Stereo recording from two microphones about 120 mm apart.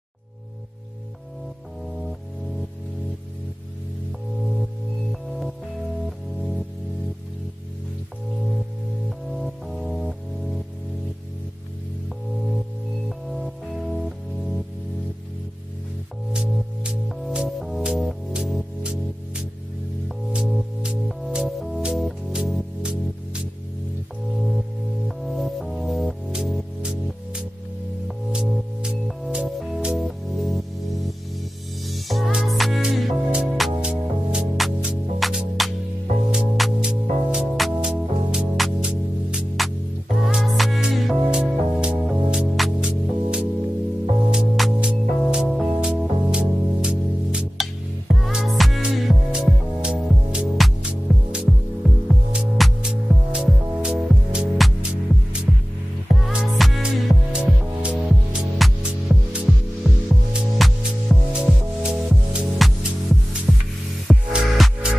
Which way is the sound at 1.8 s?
Centre (ahead or behind).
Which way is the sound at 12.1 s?
5° left (ahead or behind).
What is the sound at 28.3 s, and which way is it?
Music, 5° right (ahead or behind).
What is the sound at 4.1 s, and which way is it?
Music, centre (ahead or behind).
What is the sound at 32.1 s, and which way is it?
Music, 5° right (ahead or behind).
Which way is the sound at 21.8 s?
5° right (ahead or behind).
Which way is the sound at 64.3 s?
5° right (ahead or behind).